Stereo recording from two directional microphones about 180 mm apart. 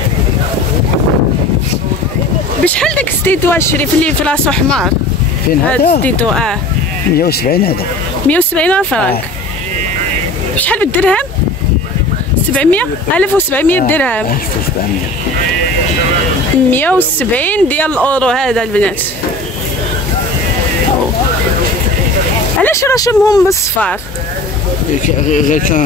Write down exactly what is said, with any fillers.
بشحال داك ستيتو الشريف اللي في راسو حمار؟ فين هذا؟ ستيتو اه مية وسبعين هذا مية وسبعين فرانك. آه. بشحال بالدرهم؟ سبعمية ألف وسبعمية درهم. ألف وسبعمية مية وسبعين ديال الأورو هذا البنات. علاش رشمهم بالصفار؟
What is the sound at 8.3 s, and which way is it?
Speech, 5° left (ahead or behind).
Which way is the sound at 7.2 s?
60° left (ahead or behind).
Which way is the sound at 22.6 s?
15° left (ahead or behind).